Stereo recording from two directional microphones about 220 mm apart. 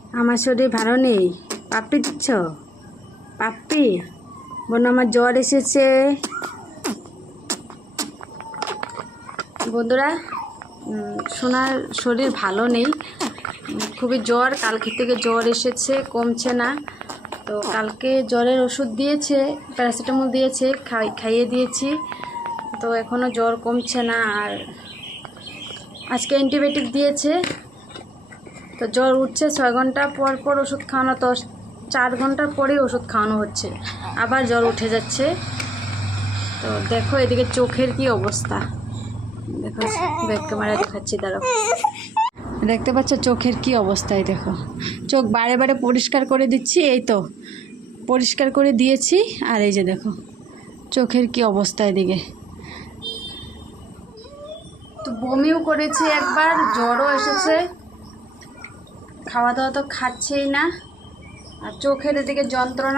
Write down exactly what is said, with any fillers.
আমার শরীর ভালো নেই। পাপ্পি দিচ্ছ? পাপ্পি বোন, আমার জ্বর এসেছে। বন্ধুরা, সোনার শরীর ভালো নেই, খুবই জ্বর। কালকে থেকে জ্বর এসেছে, কমছে না। তো কালকে জ্বরের ওষুধ দিয়েছে, প্যারাসিটামল দিয়েছে, খাই খাইয়ে দিয়েছি। তো এখনও জ্বর কমছে না। আর আজকে অ্যান্টিবায়োটিক দিয়েছে। তো জ্বর উঠছে, ছয় ঘন্টা পর পর ওষুধ খাওয়ানো, তো চার ঘন্টার পরেই ওষুধ খাওয়ানো হচ্ছে, আবার জ্বর উঠে যাচ্ছে। তো দেখো এদিকে চোখের কি অবস্থা, দেখো ব্যাক ক্যামেরা দেখাচ্ছি, দাঁড়াও। দেখতে পাচ্ছ চোখের কি অবস্থায়, দেখো চোখ বারে বারে পরিষ্কার করে দিচ্ছি, এই তো পরিষ্কার করে দিয়েছি। আর এই যে দেখো চোখের কি অবস্থা এদিকে। তো বমিও করেছে একবার, জ্বরও এসেছে, খাওয়া দাওয়া তো খাচ্ছেই না, আর চোখের এদিকে যন্ত্রণা।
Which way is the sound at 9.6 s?
5° right (ahead or behind).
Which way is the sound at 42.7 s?
25° right (ahead or behind).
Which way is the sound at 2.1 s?
10° left (ahead or behind).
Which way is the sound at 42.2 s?
5° left (ahead or behind).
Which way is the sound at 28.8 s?
5° right (ahead or behind).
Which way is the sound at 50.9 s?
25° right (ahead or behind).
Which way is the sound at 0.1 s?
10° left (ahead or behind).